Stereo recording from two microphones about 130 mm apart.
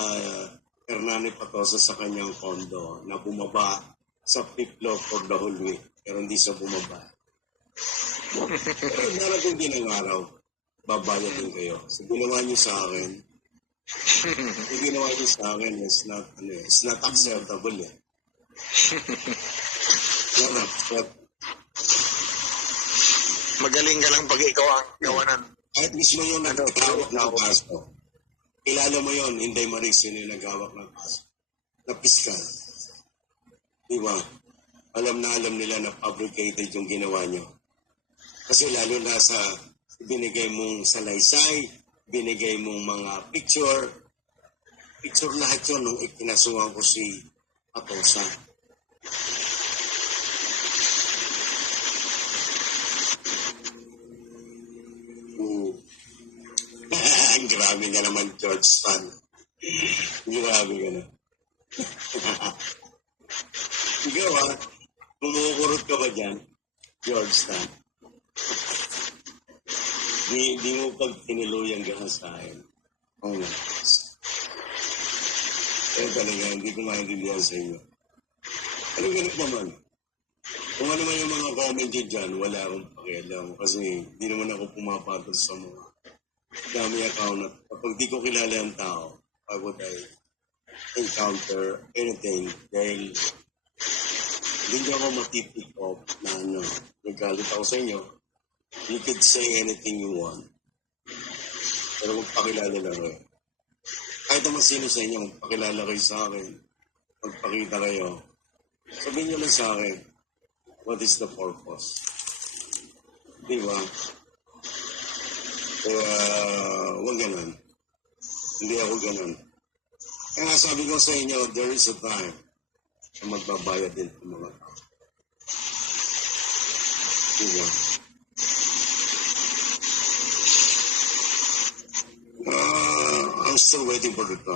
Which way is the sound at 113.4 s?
60° left (ahead or behind).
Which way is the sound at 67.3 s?
65° left (ahead or behind).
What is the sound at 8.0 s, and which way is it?
Speech, 60° left (ahead or behind).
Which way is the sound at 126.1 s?
60° left (ahead or behind).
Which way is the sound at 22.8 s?
60° left (ahead or behind).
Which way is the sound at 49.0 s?
60° left (ahead or behind).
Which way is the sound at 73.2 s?
60° left (ahead or behind).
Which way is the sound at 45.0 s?
60° left (ahead or behind).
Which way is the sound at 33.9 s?
60° left (ahead or behind).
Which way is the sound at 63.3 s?
60° left (ahead or behind).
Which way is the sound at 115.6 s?
60° left (ahead or behind).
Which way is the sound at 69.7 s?
60° left (ahead or behind).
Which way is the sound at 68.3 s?
60° left (ahead or behind).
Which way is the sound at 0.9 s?
65° left (ahead or behind).